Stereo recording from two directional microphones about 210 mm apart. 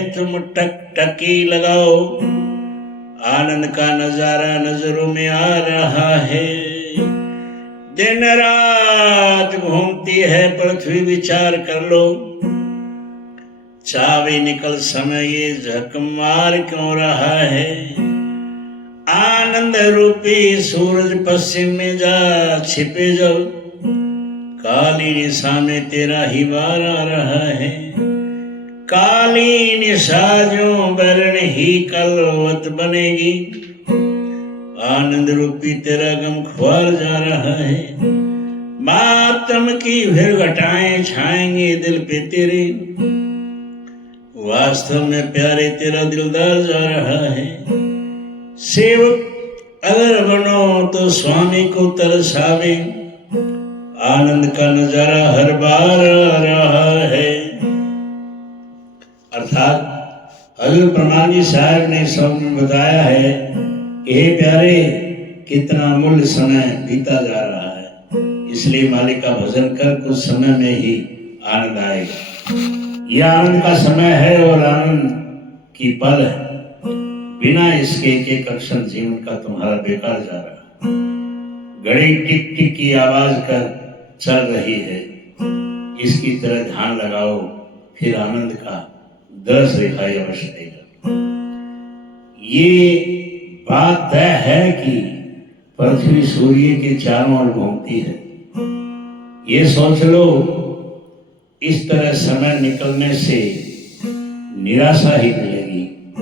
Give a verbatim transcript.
तुम टकटकी लगाओ, आनंद का नजारा नजरों में आ रहा है। दिन रात घूमती है पृथ्वी, विचार कर लो, चावे निकल समय ये झक मार क्यों रहा है। आनंद रूपी सूरज पश्चिम में जा छिपे जाओ, काली निशा में तेरा ही वार आ रहा है। काली निशा जो बरन ही कलवत बनेगी, आनंद रूपी तेरा गम ख्वार जा रहा है। मातम की फिर घटाएं छाएंगे दिल पे तेरे, वास्तव में प्यारे तेरा दिलदार जा रहा है। सेवक अगर बनो तो स्वामी को तरसावे, आनंद का नजारा हर बार आ रहा है। अर्थात हजरत परमान जी साहब ने सब में बताया है कि हे प्यारे, कितना मूल्य समय बीता जा रहा है, इसलिए मालिक का भजन कर, कुछ समय में ही आनंद आएगा। यह आनंद का समय है और आनंद की पल है, बिना इसके एक एक अक्षर जीवन का तुम्हारा बेकार जा रहा है। घड़ी टिक टिक की आवाज कर चल रही है, इसकी तरह ध्यान लगाओ, फिर आनंद का दर्श दिखाई अवश्य देगा। ये बात तय है कि पृथ्वी सूर्य के चारों ओर घूमती है। ये सोच लो, इस तरह समय निकलने से निराशा ही मिलेगी।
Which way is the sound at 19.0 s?
40° left (ahead or behind).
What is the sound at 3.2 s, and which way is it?
A man's voice, 40° left (ahead or behind).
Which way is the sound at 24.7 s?
40° left (ahead or behind).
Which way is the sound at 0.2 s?
40° left (ahead or behind).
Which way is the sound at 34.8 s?
40° left (ahead or behind).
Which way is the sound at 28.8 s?
40° left (ahead or behind).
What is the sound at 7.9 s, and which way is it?
A man's voice, 40° left (ahead or behind).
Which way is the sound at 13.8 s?
40° left (ahead or behind).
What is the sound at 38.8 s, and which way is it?
Mantra, 35° left (ahead or behind).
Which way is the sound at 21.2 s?
40° left (ahead or behind).